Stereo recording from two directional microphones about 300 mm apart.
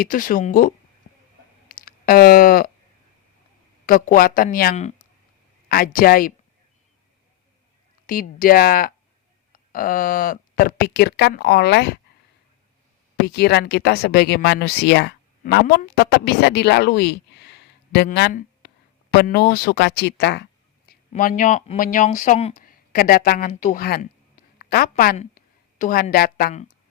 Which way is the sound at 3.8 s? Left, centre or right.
Left.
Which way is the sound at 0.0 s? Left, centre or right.
Left.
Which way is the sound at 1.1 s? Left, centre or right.
Left.